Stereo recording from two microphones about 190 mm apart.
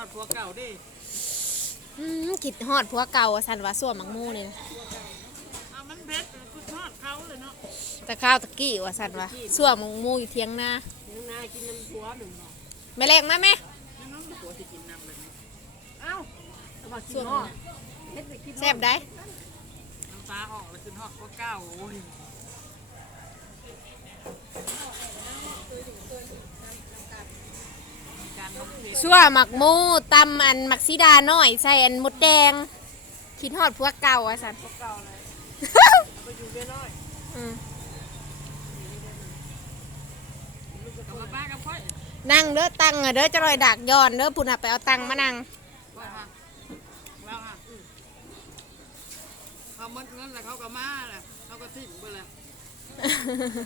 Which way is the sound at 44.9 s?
5° left (ahead or behind).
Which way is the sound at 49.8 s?
5° right (ahead or behind).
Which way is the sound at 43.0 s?
5° left (ahead or behind).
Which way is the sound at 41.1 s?
15° right (ahead or behind).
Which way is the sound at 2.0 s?
5° left (ahead or behind).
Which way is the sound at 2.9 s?
20° left (ahead or behind).